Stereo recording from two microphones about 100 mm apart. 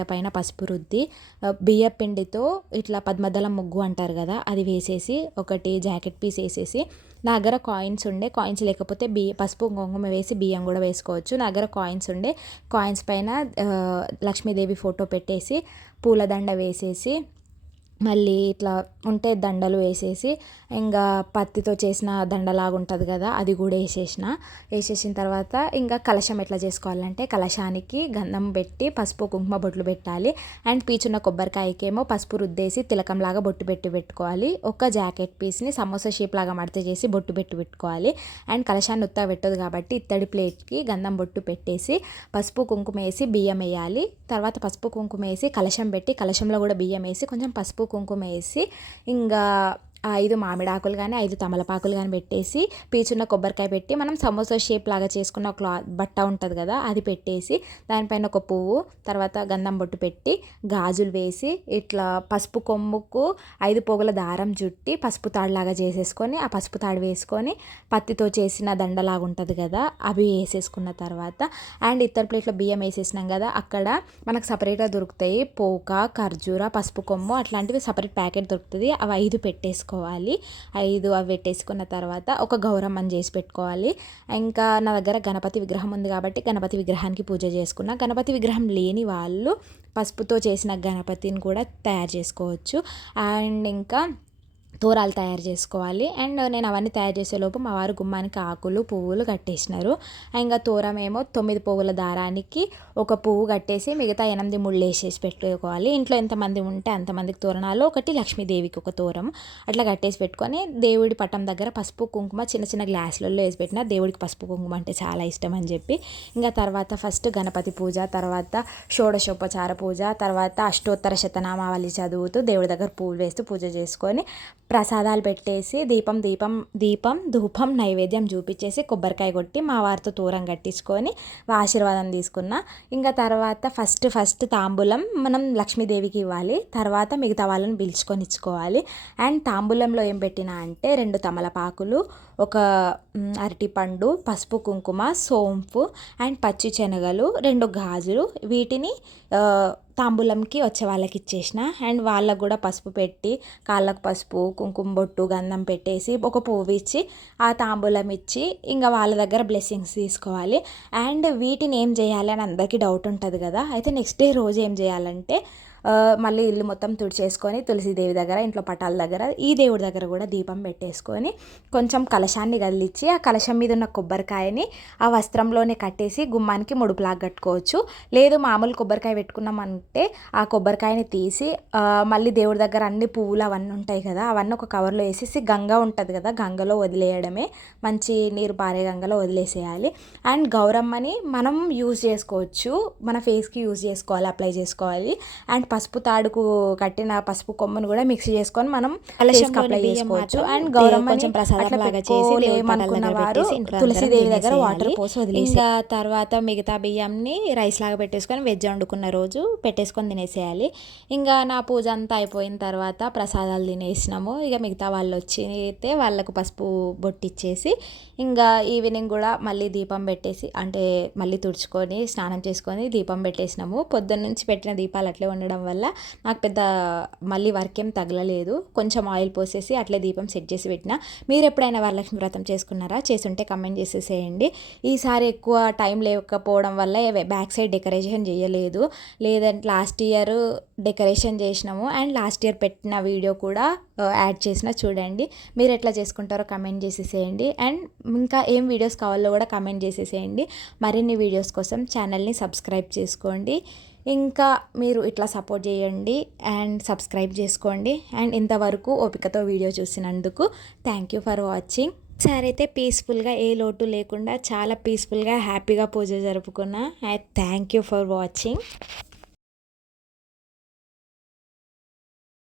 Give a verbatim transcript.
పైన పసుపు రుద్ది బియ్య పిండితో ఇట్లా పద్మదళం ముగ్గు అంటారు కదా, అది వేసేసి ఒకటి జాకెట్ పీస్ వేసేసి, నా దగ్గర కాయిన్స్ ఉండే, కాయిన్స్ లేకపోతే బియ్య పసుపు కుంకుమ వేసి బియ్యం కూడా వేసుకోవచ్చు. నా దగ్గర కాయిన్స్ ఉండే, కాయిన్స్ పైన లక్ష్మీదేవి ఫోటో పెట్టేసి పూలదండ వేసేసి, మళ్ళీ ఇట్లా ఉంటే దండలు వేసేసి, ఇంకా పత్తితో చేసిన దండలాగా ఉంటుంది కదా అది కూడా వేసేసిన. వేసేసిన తర్వాత ఇంకా కలశం ఎట్లా చేసుకోవాలంటే, కలశానికి గంధం పెట్టి పసుపు కుంకుమ బొట్లు పెట్టాలి. అండ్ పీచున్న కొబ్బరికాయకేమో పసుపు రుద్దేసి తిలకంలాగా బొట్టు పెట్టి పెట్టుకోవాలి. ఒక జాకెట్ పీస్ని సమోసా షేప్ లాగా మడత చేసి బొట్టు పెట్టి పెట్టుకోవాలి. అండ్ కలశాన్ని ఉత్తా పెట్టదు కాబట్టి ఇత్తడి ప్లేట్కి గంధం బొట్టు పెట్టేసి పసుపు కుంకుమ వేసి బియ్యం వేయాలి. తర్వాత పసుపు కుంకుమ వేసి కలశం పెట్టి, కలశంలో కూడా బియ్యం వేసి కొంచెం పసుపు కుంకుమ వేసి, ఇంకా ఐదు మామిడాకులు కానీ ఐదు తమలపాకులు కానీ పెట్టేసి, పీచున్న కొబ్బరికాయ పెట్టి, మనం సమోసా షేప్ లాగా చేసుకున్న క్లాత్ బట్ట ఉంటుంది కదా అది పెట్టేసి, దానిపైన ఒక పువ్వు, తర్వాత గంధం బొట్టు పెట్టి, గాజులు వేసి, ఇట్లా పసుపు కొమ్ముకు ఐదు పోగుల దారం చుట్టి పసుపు తాడులాగా చేసేసుకొని, ఆ పసుపు తాడు వేసుకొని పత్తితో చేసిన దండలాగా ఉంటుంది కదా అవి వేసేసుకున్న తర్వాత, అండ్ ఇతర ప్లేట్లో బియ్యం వేసేసినాం కదా, అక్కడ మనకు సపరేట్గా దొరుకుతాయి పోక, ఖర్జూర, పసుపు కొమ్ము అట్లాంటివి సపరేట్ ప్యాకెట్ దొరుకుతుంది. అవి ఐదు పెట్టేసుకో కోవాలి ఐదు అవి పెట్టేసుకున్న తర్వాత ఒక గౌరమ్మని చేసి పెట్టుకోవాలి. ఇంకా నా దగ్గర గణపతి విగ్రహం ఉంది కాబట్టి గణపతి విగ్రహానికి పూజ చేసుకున్నా. గణపతి విగ్రహం లేని వాళ్ళు పసుపుతో చేసిన గణపతిని కూడా తయారు చేసుకోవచ్చు. అండ్ ఇంకా తోరాలు తయారు చేసుకోవాలి. అండ్ నేను అవన్నీ తయారు చేసేలోపు మా వారు గుమ్మానికి ఆకులు పువ్వులు కట్టేసినారు. ఇంకా తోరమేమో తొమ్మిది పువ్వుల దారానికి ఒక పువ్వు కట్టేసి మిగతా ఎనిమిది ముళ్ళు వేసేసి పెట్టుకోవాలి. ఇంట్లో ఎంతమంది ఉంటే అంతమందికి తోరణాలు, ఒకటి లక్ష్మీదేవికి ఒక తోరం అట్లా కట్టేసి పెట్టుకొని, దేవుడి పటం దగ్గర పసుపు కుంకుమ చిన్న చిన్న గ్లాసులలో వేసి పెట్టిన. దేవుడికి పసుపు కుంకుమ అంటే చాలా ఇష్టం అని చెప్పి, ఇంకా తర్వాత ఫస్ట్ గణపతి పూజ, తర్వాత షోడశోపచార పూజ, తర్వాత అష్టోత్తర శతనామావళి చదువుతూ దేవుడి దగ్గర పూలు వేస్తూ పూజ చేసుకొని ప్రసాదాలు పెట్టేసి, దీపం దీపం దీపం ధూపం నైవేద్యం చూపించేసి కొబ్బరికాయ కొట్టి మా వారితో తోరం కట్టించుకొని ఆశీర్వాదం తీసుకున్నా. ఇంకా తర్వాత ఫస్ట్ ఫస్ట్ తాంబూలం మనం లక్ష్మీదేవికి ఇవ్వాలి, తర్వాత మిగతా వాళ్ళని పిలుచుకొని ఇచ్చుకోవాలి. అండ్ తాంబూలంలో ఏం పెట్టినా అంటే రెండు తమలపాకులు, ఒక అరటిపండు, పసుపు కుంకుమ, సోంపు అండ్ పచ్చి శనగలు, రెండు గాజులు, వీటిని తాంబూలంకి వచ్చే వాళ్ళకి ఇచ్చేసిన. అండ్ వాళ్ళకు కూడా పసుపు పెట్టి, కాళ్ళకు పసుపు కుంకుమ బొట్టు గంధం పెట్టేసి ఒక పువ్వు ఇచ్చి ఆ తాంబూలం ఇచ్చి ఇంకా వాళ్ళ దగ్గర బ్లెస్సింగ్స్ తీసుకోవాలి. అండ్ వీటిని ఏం చేయాలి అని అందరికీ డౌట్ ఉంటుంది కదా, అయితే నెక్స్ట్ డే రోజు ఏం చేయాలంటే మళ్ళీ ఇల్లు మొత్తం తుడిచేసుకొని తులసిదేవి దగ్గర, ఇంట్లో పటాల దగ్గర, ఈ దేవుడి దగ్గర కూడా దీపం పెట్టేసుకొని కొంచెం కలశాన్ని కదిలిచ్చి ఆ కలశం మీద ఉన్న కొబ్బరికాయని ఆ వస్త్రంలోనే కట్టేసి గుమ్మానికి ముడుపులాగా కట్టుకోవచ్చు. లేదు మామూలు కొబ్బరికాయ పెట్టుకున్నామంటే ఆ కొబ్బరికాయని తీసి మళ్ళీ దేవుడి దగ్గర అన్ని పువ్వులు అవన్నీ ఉంటాయి కదా అవన్నీ ఒక కవర్లో వేసేసి గంగ ఉంటుంది కదా గంగలో వదిలేయడమే, మంచి నీరు పారే గంగలో వదిలేసేయాలి. అండ్ గౌరమ్మని మనం యూజ్ చేసుకోవచ్చు, మన ఫేస్కి యూజ్ చేసుకోవాలి, అప్లై చేసుకోవాలి. అండ్ పసుపు తాడుకు కట్టిన పసుపు కొమ్మను కూడా మిక్స్ చేసుకొని మనం అప్లై చేసుకోవచ్చు. అండ్ గౌరమ్మ కొంచెం ప్రసాదం లాగా చేసి ఏమనుకున్న వారు తులసిదేవి దగ్గర వాటర్ పోసి వదిలేసి, ఇంకా తర్వాత మిగతా బియ్యంని రైస్ లాగా పెట్టేసుకొని వెజ్ వండుకున్న రోజు పెట్టేసుకొని తినేసేయాలి. ఇంకా నా పూజ అంతా అయిపోయిన తర్వాత ప్రసాదాలు తినేసినాము. ఇక మిగతా వాళ్ళు వచ్చి అయితే వాళ్ళకు పసుపు బొట్టిచ్చేసి ఇంకా ఈవినింగ్ కూడా మళ్ళీ దీపం పెట్టేసి, అంటే మళ్ళీ తుడుచుకొని స్నానం చేసుకొని దీపం పెట్టేసినాము. పొద్దున్న నుంచి పెట్టిన దీపాలు అట్లే ఉండడం వల్ల నాకు పెద్ద మళ్ళీ వర్క్ ఏం తగలలేదు. కొంచెం ఆయిల్ పోసేసి అట్లే దీపం సెట్ చేసి పెట్టిన. మీరు ఎప్పుడైనా వరలక్ష్మి వ్రతం చేసుకున్నారా? చేసుంటే కమెంట్ చేసేసేయండి. ఈసారి ఎక్కువ టైం లేకపోవడం వల్ల బ్యాక్ సైడ్ డెకరేషన్ చేయలేదు, లేదంటే లాస్ట్ ఇయర్ డెకరేషన్ చేసినాము. అండ్ లాస్ట్ ఇయర్ పెట్టిన వీడియో కూడా యాడ్ చేసిన, చూడండి. మీరు ఎట్లా చేసుకుంటారో కమెంట్ చేసేసేయండి. అండ్ ఇంకా ఏం వీడియోస్ కావాలో కూడా కమెంట్ చేసేసేయండి. మరిన్ని వీడియోస్ కోసం ఛానల్ని సబ్స్క్రైబ్ చేసుకోండి. ఇంకా మీరు ఇట్లా సపోర్ట్ చేయండి అండ్ సబ్స్క్రైబ్ చేసుకోండి. అండ్ ఇంతవరకు ఓపికతో వీడియో చూసినందుకు థ్యాంక్ యూ ఫర్ వాచింగ్. సరే అయితే పీస్ఫుల్గా ఏ లోటు లేకుండా చాలా పీస్ఫుల్గా హ్యాపీగా పూజ జరుపుకున్నా. Thank you for watching.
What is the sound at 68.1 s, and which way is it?
A woman's voice, 25° right (ahead or behind).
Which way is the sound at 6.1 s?
45° right (ahead or behind).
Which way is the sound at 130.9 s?
35° right (ahead or behind).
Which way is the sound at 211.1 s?
60° right (ahead or behind).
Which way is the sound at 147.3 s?
35° right (ahead or behind).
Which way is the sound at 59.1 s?
35° right (ahead or behind).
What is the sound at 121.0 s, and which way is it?
Speech, 40° right (ahead or behind).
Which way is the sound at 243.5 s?
35° right (ahead or behind).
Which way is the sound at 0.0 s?
55° right (ahead or behind).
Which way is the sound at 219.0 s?
30° right (ahead or behind).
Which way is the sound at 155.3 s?
40° right (ahead or behind).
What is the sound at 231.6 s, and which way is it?
A woman's voice, 75° right (ahead or behind).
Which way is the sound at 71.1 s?
35° right (ahead or behind).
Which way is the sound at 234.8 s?
40° right (ahead or behind).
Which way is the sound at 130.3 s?
55° right (ahead or behind).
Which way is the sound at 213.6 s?
70° right (ahead or behind).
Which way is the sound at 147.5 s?
55° right (ahead or behind).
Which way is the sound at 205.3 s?
65° right (ahead or behind).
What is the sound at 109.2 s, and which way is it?
A woman's voice, 50° right (ahead or behind).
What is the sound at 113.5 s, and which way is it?
A woman's voice, 50° right (ahead or behind).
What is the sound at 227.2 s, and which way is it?
A woman's voice, 55° right (ahead or behind).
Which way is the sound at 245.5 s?
45° right (ahead or behind).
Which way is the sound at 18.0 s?
75° right (ahead or behind).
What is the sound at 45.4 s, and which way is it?
A woman's voice, 35° right (ahead or behind).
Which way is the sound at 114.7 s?
90° right.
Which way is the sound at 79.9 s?
50° right (ahead or behind).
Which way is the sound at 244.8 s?
65° right (ahead or behind).